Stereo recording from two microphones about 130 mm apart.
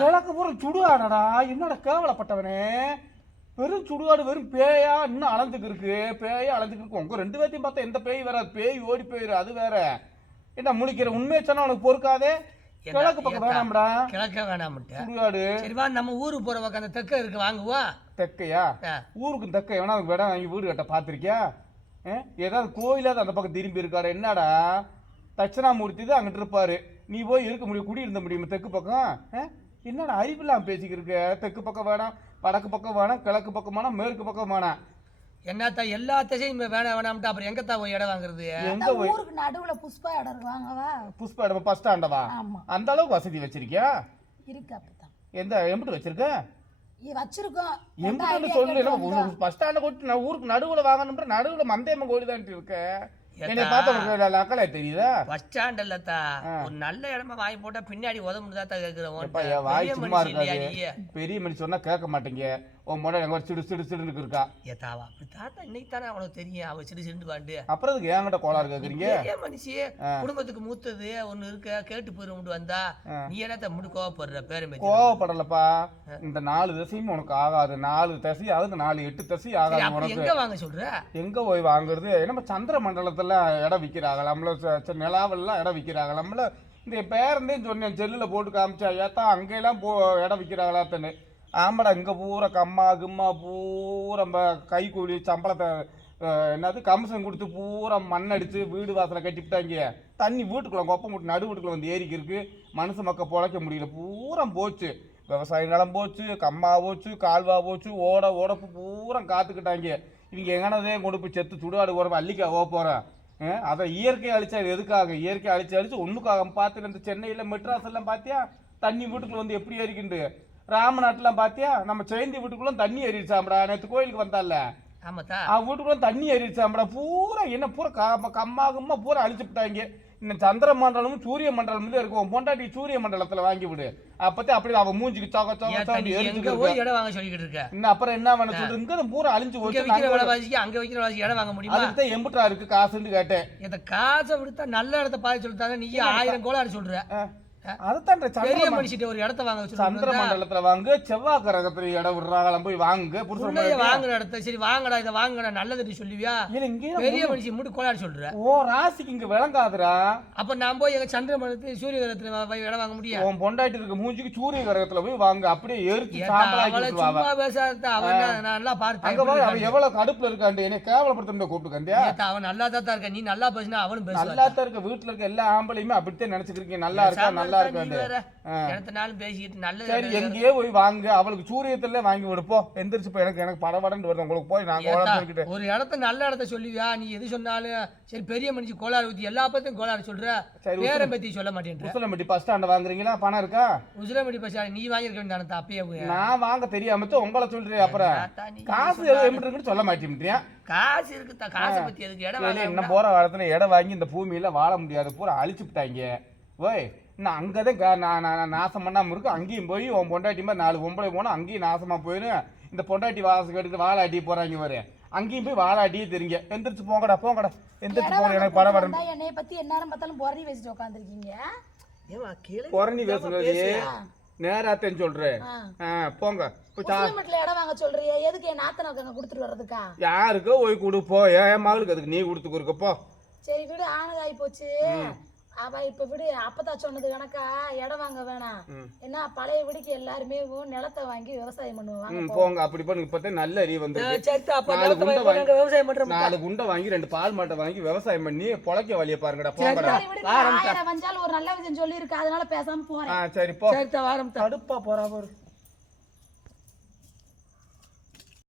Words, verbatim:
கிழக்கு பூரா சுடுகாடா, என்னடா கேவலப்பட்டவனே, வெறும் சுடுகாடு, வெறும் பேயா இன்னும் அளந்துக்கு இருக்கு, பேயா அளந்துக்கு இருக்கு. உங்க ரெண்டு பேர்த்தையும் பார்த்தா எந்த பேய் வராது, பேய் ஓடி போயிரு, அது வேற. என்ன முழிக்கிற, உண்மையை சொன்னா உனக்கு பொறுக்காதே. கிழக்கு பக்கம் வேணாம்டா, கிழக்க வேணாம்ட்டு சுடுகாடு. சரிவா, நம்ம ஊருக்கு போற பக்கம் அந்த தெக்க இருக்கு, வாங்குவா. தெக்கையா? ஊருக்கு தெக்க எவனா இடம் வாங்கி வீடு கட்ட பாத்திருக்கியா? ஏதாவது கோயிலாவது அந்த பக்கம் திரும்பி இருக்காரு. என்னடா தட்சணாமூர்த்தி தான் அங்கிட்டு இருப்பாரு, நீ போய் இருக்க முடியும், குடி இருந்த முடியுமா தெற்கு பக்கம்? என்னடா அறிவில்லாம் பேசிக்கிருக்க? தெற்கு பக்கம் வேணாம், வடக்கு பக்கம் வேணாம், கிழக்கு பக்கம் வேணாம், மேற்கு பக்கம் வேணாம். என்னத்தா எல்லா திசையும் வேணாம் வேணாம்ட்டு அப்புறம் எங்கத்தா போய் இடம் வாங்குறது? எங்க ஊருக்கு நடுவுல புஷ்பா இடம் இருக்கு, வாங்கவா? புஷ்பா இடம் பஸ் ஸ்டாண்டவா? அந்த அளவுக்கு வசதி வச்சிருக்கியா? இருக்கு. அப்பதான் எந்த எம்பிட்டு வச்சிருக்க? வச்சிருக்கோம். எம்பிட்டு சொல்லு. பஸ் ஸ்டாண்ட கொட்டு நான் ஊருக்கு நடுவுல வாங்கணும்ன்ற நடுவுல மந்தேம கோழி தான் இருக்க. என்னை பார்த்த அக்கலை தெரியுதா? பஸ் ஸ்டாண்ட் இல்லத்தா, ஒரு நல்ல இடமா வாங்கி போட்டா பின்னாடி உதவுதான் கேட்கிறோம். வாய் சும்மா இருக்காது, பெரிய மனுஷன் சொன்னா கேட்க மாட்டேங்க. உன் முறை எங்க சிடு சிடு சிடுன்னு இருக்கா. ஏத்தாவா அப்படி தாத்தா இன்னைக்கு தானே அவனுக்கு தெரியும், அவன் சிடு சிடு வாண்டு. அப்புறம் அதுக்கு ஏங்கிட்ட கோளாறு கேட்குறீங்க? மனுஷியே குடும்பத்துக்கு மூத்தது ஒண்ணு இருக்க, கேட்டு போயிரு வந்தா நீ என்னத்த முடி கோவப்படுற? பேருமே கோவப்படலப்பா, இந்த நாலு தசையும் உனக்கு ஆகாது. நாலு தசை ஆகுது, நாலு எட்டு தசை ஆகாது. உனக்கு எங்க வாங்க சொல்ற? எங்க போய் வாங்குறது? நம்ம சந்திர மண்டலத்துல இடம் விற்கிறாங்க, நம்மள நிலாவெல்லாம் இடம் விற்கிறாங்க. நம்மள இந்த பேரந்தேன்னு சொன்னேன், செல்லுல போட்டு காமிச்சா ஏத்தா அங்கெல்லாம் போ இடம் விற்கிறாங்களாத்தன்னு. ஆமாடா, இங்கே பூரா கம்மா கிம்மா பூரா கை கூலி சம்பளத்தை என்னது கமிஷன் கொடுத்து பூரா மண் அடித்து வீடு வாசலை கட்டிவிட்டாங்க. தண்ணி வீட்டுக்குள்ள கொப்பை மூட்டு நடு வீட்டுக்குள்ள வந்து ஏறிக்கு இருக்கு. மனுஷ மக்கள் பொழைக்க முடியல, பூரா போச்சு. விவசாய நிலம் போச்சு, கம்மா போச்சு, கால்வா போச்சு, ஓட ஓடப்பு பூரா காத்துக்கிட்டாங்க. இவங்க எங்கனதே கொண்டு போய் செத்து சுடுகாடு போகிற அள்ளிக்காக போகிறேன். அதை இயற்கையை அழிச்சா எதுக்காக? இயற்கை அழிச்சு அழிச்சு ஒன்றுக்காக பார்த்து. இந்த சென்னையில் மெட்ராஸ் எல்லாம் பார்த்தியா தண்ணி வீட்டுக்குள்ள வந்து எப்படி ஏறிக்கிண்டு? ராமநாட்டுலாம் பார்த்தியா நம்ம ஜெயந்தி வீட்டுக்குள்ள தண்ணி ஏறிடுச்சாம்டா. நேற்று கோயிலுக்கு வந்தால அவன் வீட்டுக்குள்ள தண்ணி ஏறிடுச்சாம்டா. பூரா என்ன பூரா கம்மா கம்மா பூரா அழிச்சுட்டாங்க. இந்த சந்திர மண்டலமும் சூரிய மண்டலம் இருக்கும். பொண்டாட்டி சூரிய மண்டலத்துல வாங்கி விடு, அப்பத்தே அப்படி அவன் மூஞ்சிக்கு சோக்க சோக்க இடம் வாங்க சொல்லிக்கிட்டு இருக்க. இன்னும் அப்புறம் என்ன வேணும் சொல்றது? இங்க பூரா அழிஞ்சு போச்சு. அங்க வைக்கிற இடம் வாங்க முடியும்? அதுதான் எம்புட்டா இருக்கு காசுன்னு கேட்டேன். இந்த காசை விடுத்தா நல்ல இடத்த பாதி சொல்லிட்டாங்க. நீ ஆயிரம் கோளாறு சொல்ற. அதுதான் பெரிய மனுஷிட்ட ஒரு இடத்த வாங்க, சந்திர மண்டலத்துல வாங்க, செவ்வாய் கிரகத்துல இடம் விடுறாங்க போய் வாங்க. புருஷன் வாங்குற இடத்த சரி வாங்கடா, இதை வாங்கடா நல்லது சொல்லுவியா? பெரிய மனுஷன் மூட்டு கோளாறு சொல்ற. ஓ ராசிக்கு இங்க விளங்காதுரா. அப்ப நான் போய் எங்க சந்திர மண்டலத்துல சூரிய கிரகத்துல போய் இடம் வாங்க முடியும்? உன் பொண்டாட்டி இருக்க மூஞ்சிக்கு சூரிய கிரகத்துல போய் வாங்க. அப்படியே எரிச்சு சும்மா பேசாத. அவன் நல்லா பார்த்து அவன் எவ்வளவு கடுப்புல இருக்காண்டு என்னை கேவலப்படுத்த கூப்பிட்டுக்கண்டியா? அவன் நல்லா தான் இருக்கா. நீ நல்லா பேசினா அவனும் பேச நல்லா தான் இருக்க. வீட்டுல இருக்க எல்லா ஆம்பளையுமே அப்படித்தான் நினைச்சுக்கிறீங்க. நல்லா இருக்கா எங்கேயே போய் வாங்க. அவளுக்கு சூரியத்துல வாங்கி விடுப்போம். எந்திரிச்சு போய் எனக்கு எனக்கு படபடன்னு வருது. உங்களுக்கு போய் நாங்க ஒரு இடத்த நல்ல இடத்த சொல்லுவியா? நீ எது சொன்னாலும் சரி பெரிய மனுஷன் கோளாறு ஊத்தி எல்லா பத்தியும் கோளாறு சொல்ற. பேரம் பத்தி சொல்ல மாட்டேன். உசிலம்பட்டி பஸ் ஸ்டாண்ட் வாங்குறீங்களா? பணம் இருக்கா? உசிலம்பட்டி பஸ் ஸ்டாண்ட் நீ வாங்கிருக்க வேண்டிய அப்பயே நான் வாங்க தெரியாம உங்களை சொல்றேன். அப்புறம் காசு எப்படி இருக்குன்னு சொல்ல மாட்டேன்றியா? காசு இருக்கு, காசை பத்தி எதுக்கு? இடம் என்ன போற காலத்துல இடம் வாங்கி இந்த பூமியில வாழ முடியாது, பூரா அழிச்சுட்டாங்க. ஓய் நான் அங்கதான் நான் நாசம் பண்ணாம இருக்கு. அங்கேயும் போய் உன் பொண்டாட்டி மாதிரி நாலு பொம்பளை போனா அங்கேயும் நாசமா போயிடும். இந்த பொண்டாட்டி வாசம் எடுத்து வாழாட்டி போறாங்க வரு. அங்கேயும் போய் வாழாட்டியே தெரியுங்க. எந்திரிச்சு போங்கடா போங்கடா எந்திரிச்சு போங்க. எனக்கு படம் வரும். என்னைய பத்தி எந்நேரம் பார்த்தாலும் பொறணி வச்சுட்டு உட்காந்துருக்கீங்க. பொறணி பேசுறது நேராத்தேன்னு சொல்றேன். போங்க இடம் வாங்க சொல்றியா? எதுக்கு என் நாத்தனாக்க கொடுத்துட்டு வர்றதுக்கா? யாருக்கோ போய் கொடுப்போ. என் மகளுக்கு அதுக்கு நீ கொடுத்து கொடுக்கப்போ. சரி விடு, ஆனதாயி போச்சு. அவ இப்ப விடு. அப்பதான் சொன்னது கணக்கா இடம் வாங்க வேணாம். என்ன பழைய விடிக்கு எல்லாருமே நிலத்தை வாங்கி விவசாயம் பண்ணுவாங்க. போங்க அப்படி பண்ணு. இப்பதான் நல்ல அறிவு வந்து விவசாயம் பண்ற நாலு குண்டை வாங்கி ரெண்டு பால் மாட்டை வாங்கி விவசாயம் பண்ணி பொழைக்க வழிய பாருங்கடா. போங்கடா. வந்தாலும் ஒரு நல்ல விஷயம் சொல்லி இருக்கு, அதனால பேசாம போறேன். சரி போ. வாரம் தடுப்பா போறா.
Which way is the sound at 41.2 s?
25° right (ahead or behind).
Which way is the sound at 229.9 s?
20° right (ahead or behind).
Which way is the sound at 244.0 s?
Centre (ahead or behind).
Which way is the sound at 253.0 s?
20° right (ahead or behind).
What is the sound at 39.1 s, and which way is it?
Speech, 25° left (ahead or behind).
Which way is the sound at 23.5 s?
20° right (ahead or behind).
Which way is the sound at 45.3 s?
20° right (ahead or behind).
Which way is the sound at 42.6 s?
25° right (ahead or behind).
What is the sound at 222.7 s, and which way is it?
Speech, 20° right (ahead or behind).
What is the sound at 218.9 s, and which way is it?
A woman's voice, 30° left (ahead or behind).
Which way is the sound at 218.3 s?
20° right (ahead or behind).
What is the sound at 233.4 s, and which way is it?
A woman's voice, 30° left (ahead or behind).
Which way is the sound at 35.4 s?
Centre (ahead or behind).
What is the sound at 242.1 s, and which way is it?
Speech, 15° right (ahead or behind).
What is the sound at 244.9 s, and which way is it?
Speech, 10° right (ahead or behind).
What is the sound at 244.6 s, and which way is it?
Speech, 25° right (ahead or behind).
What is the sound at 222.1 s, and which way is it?
Speech, centre (ahead or behind).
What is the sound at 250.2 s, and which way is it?
Speech, 15° left (ahead or behind).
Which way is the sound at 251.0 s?
35° left (ahead or behind).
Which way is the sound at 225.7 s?
15° right (ahead or behind).